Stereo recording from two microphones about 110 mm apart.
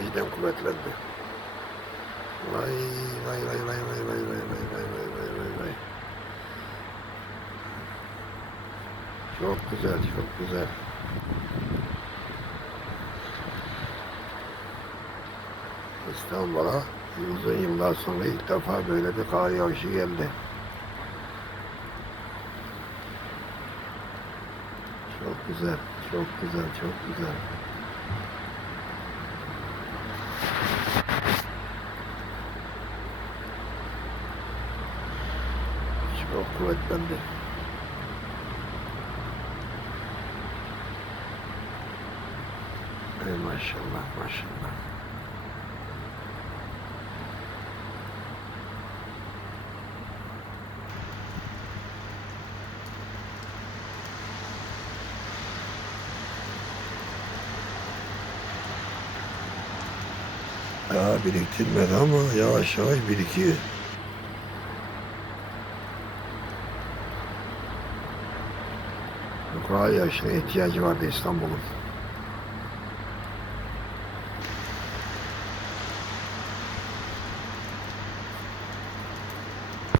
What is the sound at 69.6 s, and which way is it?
Speech, 5° left (ahead or behind).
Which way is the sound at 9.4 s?
15° left (ahead or behind).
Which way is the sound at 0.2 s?
10° left (ahead or behind).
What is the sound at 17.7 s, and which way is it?
Speech, 5° left (ahead or behind).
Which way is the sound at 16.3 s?
Centre (ahead or behind).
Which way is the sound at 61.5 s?
5° left (ahead or behind).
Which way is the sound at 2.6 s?
45° left (ahead or behind).